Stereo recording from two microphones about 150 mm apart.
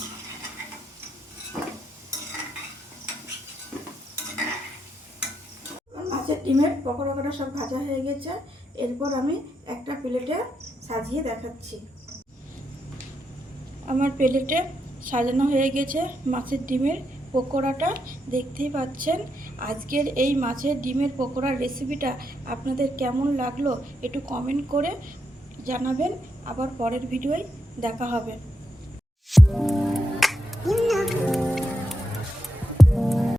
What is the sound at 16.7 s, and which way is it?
A woman's voice, 60° right (ahead or behind).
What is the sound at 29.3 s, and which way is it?
Music, centre (ahead or behind).